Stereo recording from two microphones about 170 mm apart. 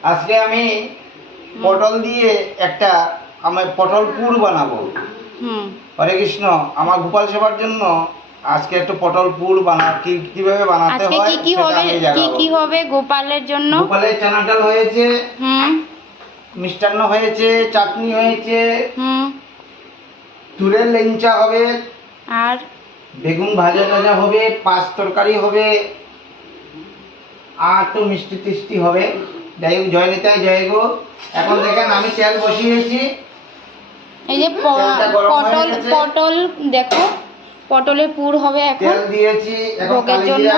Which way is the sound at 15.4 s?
20° right (ahead or behind).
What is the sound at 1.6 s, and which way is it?
A man's voice, 15° right (ahead or behind).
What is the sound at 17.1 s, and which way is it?
A man's voice, 10° right (ahead or behind).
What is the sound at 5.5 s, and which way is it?
A man's voice, 15° right (ahead or behind).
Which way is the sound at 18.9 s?
20° right (ahead or behind).